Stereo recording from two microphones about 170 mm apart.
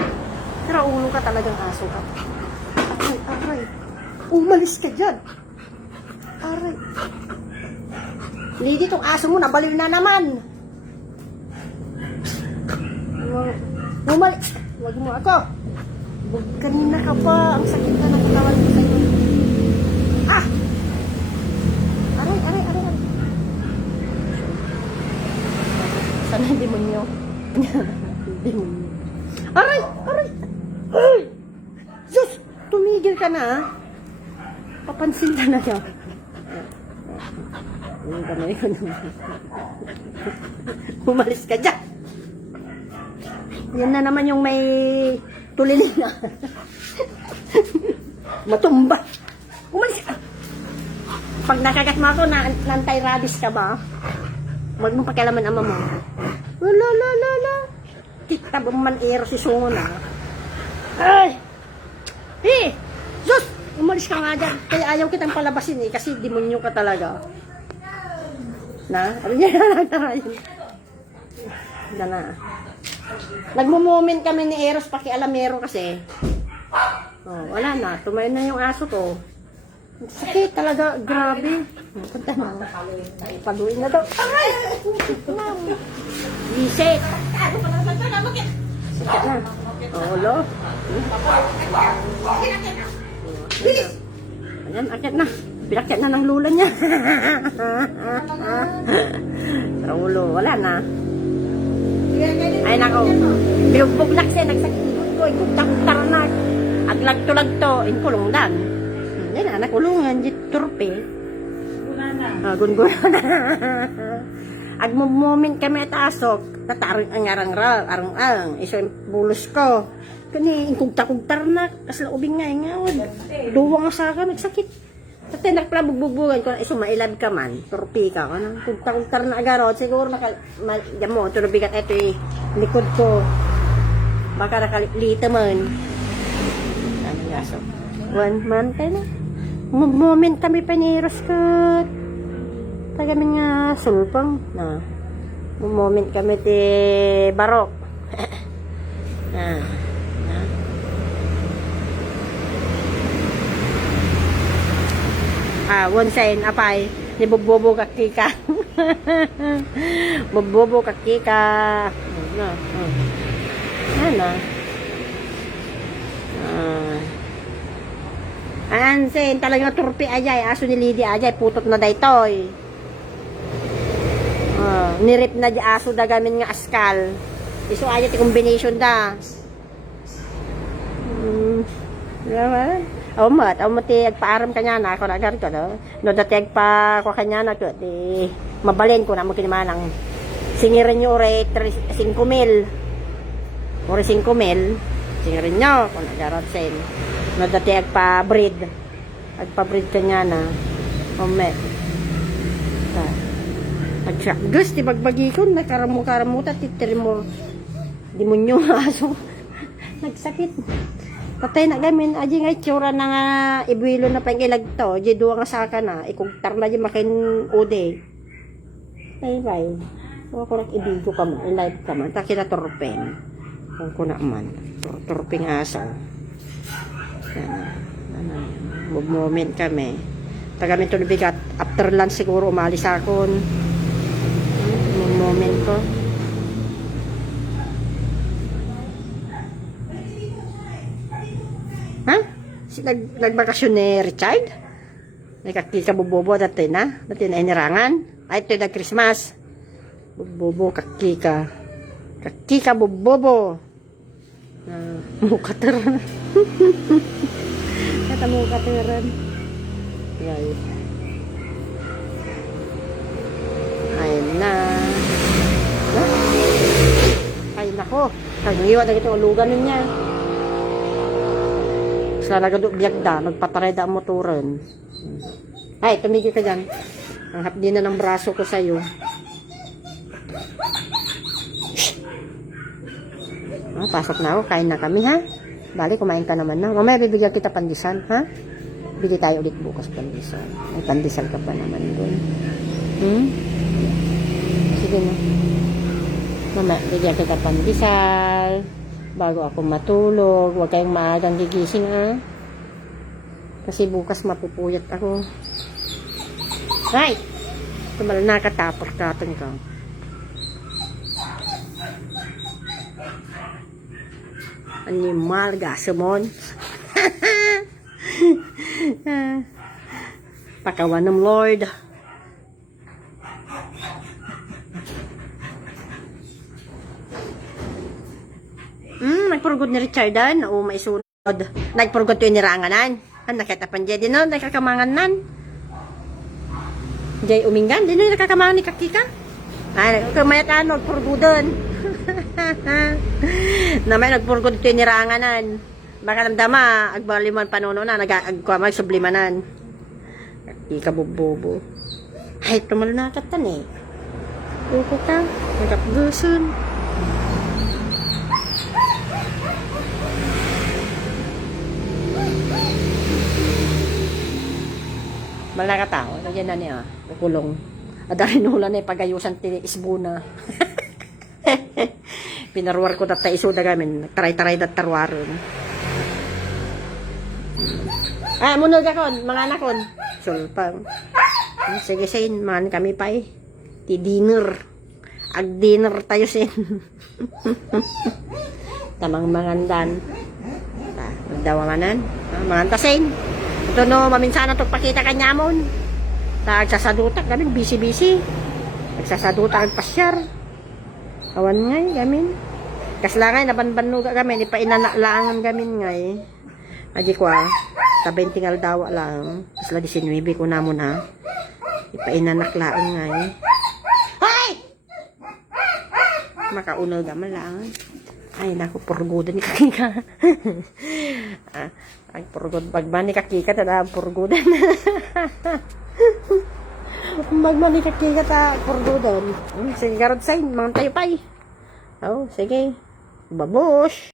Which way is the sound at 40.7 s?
15° left (ahead or behind).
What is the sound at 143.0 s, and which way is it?
Speech, 20° left (ahead or behind).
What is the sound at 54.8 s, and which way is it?
A woman's voice, 10° left (ahead or behind).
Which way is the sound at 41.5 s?
Centre (ahead or behind).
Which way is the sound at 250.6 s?
5° left (ahead or behind).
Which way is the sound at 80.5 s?
Centre (ahead or behind).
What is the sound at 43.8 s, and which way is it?
A woman's voice, 10° left (ahead or behind).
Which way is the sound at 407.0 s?
10° right (ahead or behind).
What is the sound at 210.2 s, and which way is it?
A woman's voice, centre (ahead or behind).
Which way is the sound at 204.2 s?
Centre (ahead or behind).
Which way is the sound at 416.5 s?
10° left (ahead or behind).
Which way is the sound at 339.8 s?
10° left (ahead or behind).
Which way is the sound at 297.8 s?
30° left (ahead or behind).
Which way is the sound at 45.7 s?
20° left (ahead or behind).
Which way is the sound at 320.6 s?
5° left (ahead or behind).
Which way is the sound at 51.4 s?
10° left (ahead or behind).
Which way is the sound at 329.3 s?
10° left (ahead or behind).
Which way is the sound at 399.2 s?
10° right (ahead or behind).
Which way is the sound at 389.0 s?
5° right (ahead or behind).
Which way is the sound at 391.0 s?
10° left (ahead or behind).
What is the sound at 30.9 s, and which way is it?
Gasp, 10° right (ahead or behind).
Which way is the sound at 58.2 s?
10° left (ahead or behind).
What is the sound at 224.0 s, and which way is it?
A woman's voice, 5° left (ahead or behind).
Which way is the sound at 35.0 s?
10° left (ahead or behind).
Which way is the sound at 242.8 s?
20° right (ahead or behind).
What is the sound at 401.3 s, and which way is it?
A woman's voice, 5° right (ahead or behind).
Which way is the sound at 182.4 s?
10° right (ahead or behind).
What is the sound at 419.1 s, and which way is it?
Speech, centre (ahead or behind).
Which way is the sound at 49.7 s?
10° left (ahead or behind).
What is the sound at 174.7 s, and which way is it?
Speech, 10° left (ahead or behind).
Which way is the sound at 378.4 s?
Centre (ahead or behind).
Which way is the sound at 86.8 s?
5° right (ahead or behind).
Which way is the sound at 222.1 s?
Centre (ahead or behind).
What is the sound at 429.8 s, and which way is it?
A woman's voice, 15° left (ahead or behind).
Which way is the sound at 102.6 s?
10° left (ahead or behind).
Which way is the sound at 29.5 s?
Centre (ahead or behind).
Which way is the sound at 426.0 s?
20° left (ahead or behind).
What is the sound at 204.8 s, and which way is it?
Speech, 15° right (ahead or behind).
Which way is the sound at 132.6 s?
15° left (ahead or behind).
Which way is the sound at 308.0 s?
10° left (ahead or behind).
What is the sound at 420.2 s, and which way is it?
Gasp, 15° left (ahead or behind).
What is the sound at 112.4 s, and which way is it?
A woman's voice, 15° left (ahead or behind).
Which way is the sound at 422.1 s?
Centre (ahead or behind).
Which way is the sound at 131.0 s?
10° left (ahead or behind).